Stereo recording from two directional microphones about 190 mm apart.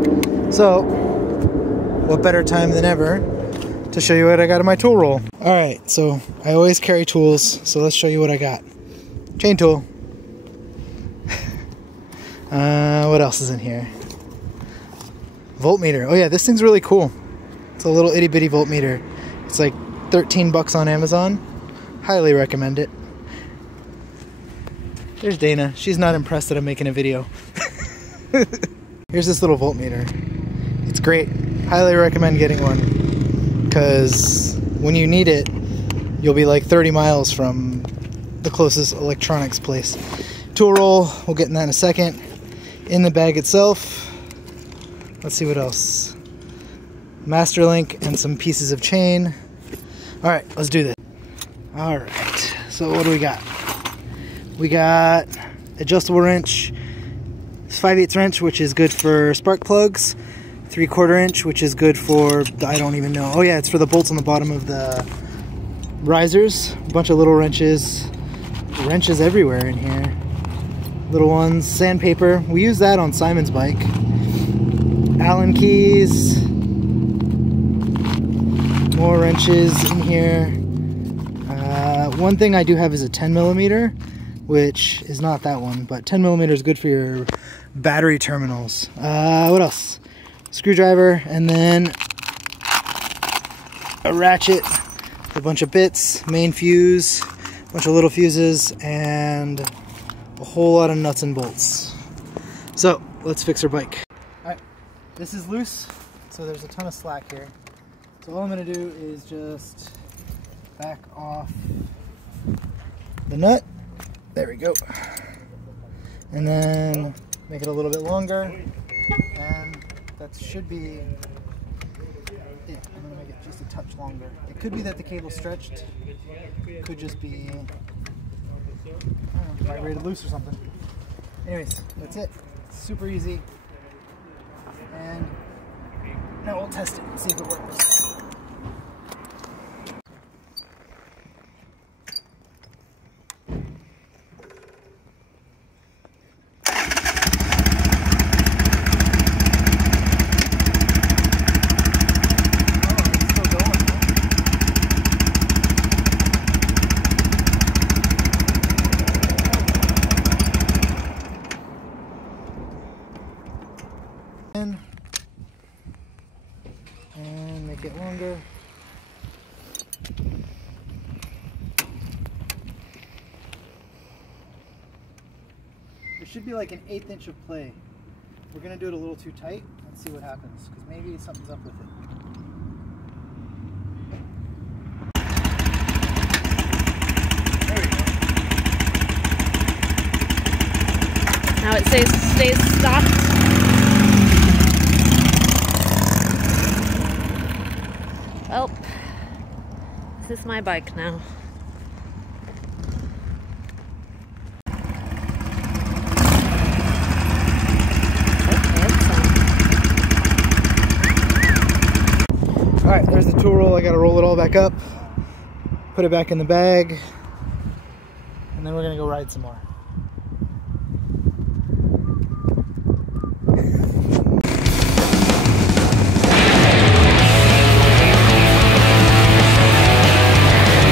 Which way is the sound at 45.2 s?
10° right (ahead or behind).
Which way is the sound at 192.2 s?
Centre (ahead or behind).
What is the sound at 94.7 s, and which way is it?
Keys jangling, 20° right (ahead or behind).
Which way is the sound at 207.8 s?
Centre (ahead or behind).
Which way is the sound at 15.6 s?
20° right (ahead or behind).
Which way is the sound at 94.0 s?
25° right (ahead or behind).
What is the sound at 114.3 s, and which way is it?
Speech, 60° right (ahead or behind).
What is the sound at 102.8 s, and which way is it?
Speech, 5° right (ahead or behind).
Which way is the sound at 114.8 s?
60° right (ahead or behind).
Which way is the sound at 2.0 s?
15° right (ahead or behind).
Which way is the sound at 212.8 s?
10° right (ahead or behind).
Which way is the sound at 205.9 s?
15° right (ahead or behind).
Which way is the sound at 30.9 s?
20° right (ahead or behind).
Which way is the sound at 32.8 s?
35° right (ahead or behind).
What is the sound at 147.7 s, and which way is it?
Vehicle, centre (ahead or behind).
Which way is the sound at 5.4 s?
40° right (ahead or behind).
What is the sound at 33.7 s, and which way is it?
Speech, 20° right (ahead or behind).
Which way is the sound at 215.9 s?
10° right (ahead or behind).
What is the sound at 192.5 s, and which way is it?
Vehicle, 10° left (ahead or behind).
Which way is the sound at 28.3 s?
15° right (ahead or behind).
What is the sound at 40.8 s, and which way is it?
Speech, 25° right (ahead or behind).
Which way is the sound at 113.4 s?
40° right (ahead or behind).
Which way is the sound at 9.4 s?
15° right (ahead or behind).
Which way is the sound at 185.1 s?
Centre (ahead or behind).